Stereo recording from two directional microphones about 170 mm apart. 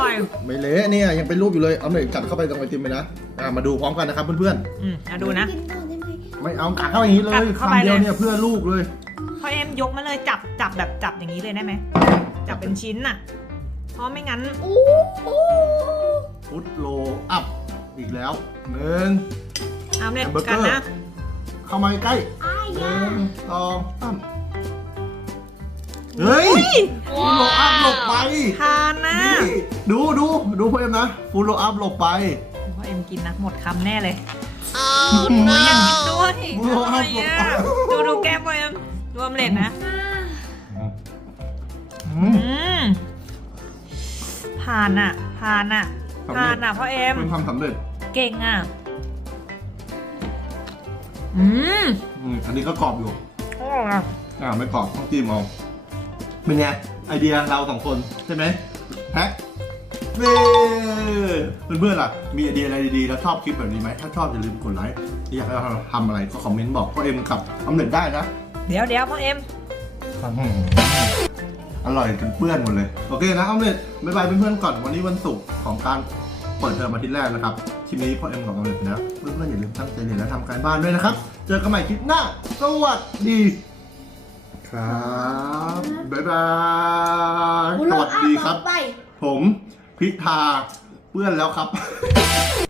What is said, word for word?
ไม่เละเนี่ยยังเป็นรูปอยู่เลยเอาหน่อยกัดเข้าไปตรงไอติมไปนะอ่ามาดูพร้อมกันนะครับเพื่อนๆอืมอ่ะดูนะไม่เอากัดเข้าอย่างนี้เลยคำเดียวเนี่ยเพื่อลูกเลยพ่อเอ็มยกมาเลยจับจับแบบจับอย่างนี้เลยได้ไหมจับเป็นชิ้นน่ะเพราะไม่งั้นฟุตโลอัพอีกแล้วหนึ่งเอาเน็ตกันนะเข้ามาใกล้หนึ่งสองสามเฮ้ยฟูโลอัพหลบไปทานนะดูดูดูพ่อเอ็มนะฟูโลอัพหลบไปพ่อเอ็มกินนะหมดคำแน่เลยไม่อยากกินด้วยฟูโลอัพหลบไปดูดูแก้มพ่อเอ็มรวมเล็ดนะอืมทานอ่ะทานอ่ะทานอ่ะพ่อเอ็มเป็นความสำเร็จเก่งอ่ะอืมอันนี้ก็กรอบอยู่อ่าไม่กรอบต้องจิ้มเอาเป็นไงไอเดียเราสองคนใช่ไหมแพ็คเพื่อนเพื่อนล่ะมีไอเดียอะไรดีๆแล้วชอบคลิปแบบนี้ไหมถ้าชอบอย่าลืมกดไลค์อยากให้เราทำอะไรก็คอมเมนต์บอกพ่อเอ็มกับออมเล็ตได้นะเดี๋ยวเดี๋ยวพ่อเอ็มอร่อยจนเปื้อนหมดเลยโอเคนะออมเล็ตบ๊ายบายเพื่อนๆก่อนวันนี้วันศุกร์ของการเปิดเทอมอาทิตย์แรกนะครับคลิปนี้พ่อเอ็มกับออมเล็ตนะเพื่อนๆอย่าลืมตั้งใจเรียนและทำการบ้านด้วยนะครับเจอกันใหม่คลิปหน้าสวัสดีครับบ๊ายบายสวัสดีครับผมพิธาเปื้อนแล้วครับ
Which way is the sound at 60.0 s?
Centre (ahead or behind).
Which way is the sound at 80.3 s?
5° right (ahead or behind).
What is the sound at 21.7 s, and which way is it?
Speech, 10° right (ahead or behind).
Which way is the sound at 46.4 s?
5° left (ahead or behind).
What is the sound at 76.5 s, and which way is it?
Speech, 5° right (ahead or behind).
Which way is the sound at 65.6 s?
5° right (ahead or behind).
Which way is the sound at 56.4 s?
10° right (ahead or behind).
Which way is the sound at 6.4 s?
10° right (ahead or behind).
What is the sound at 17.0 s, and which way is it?
Speech, 5° right (ahead or behind).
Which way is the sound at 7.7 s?
10° left (ahead or behind).